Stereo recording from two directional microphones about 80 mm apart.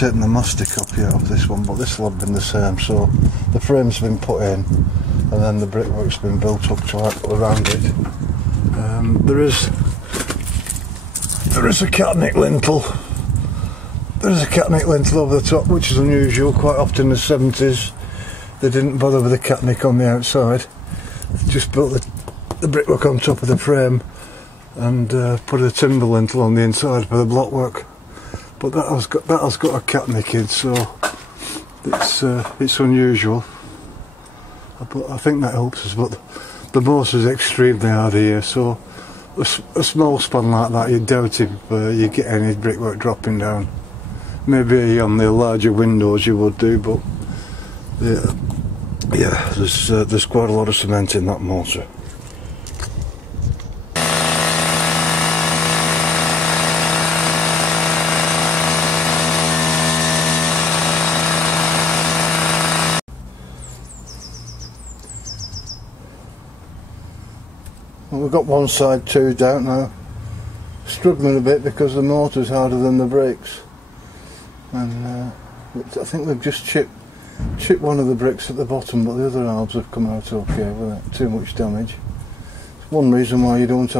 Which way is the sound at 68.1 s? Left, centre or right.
Right.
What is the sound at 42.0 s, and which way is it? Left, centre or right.
Speech, left.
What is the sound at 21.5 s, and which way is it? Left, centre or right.
Speech, left.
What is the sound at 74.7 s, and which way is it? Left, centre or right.
Speech, right.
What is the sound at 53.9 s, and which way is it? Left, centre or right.
Power tool, centre.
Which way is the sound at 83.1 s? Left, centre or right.
Right.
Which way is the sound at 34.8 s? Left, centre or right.
Left.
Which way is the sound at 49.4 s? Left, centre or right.
Left.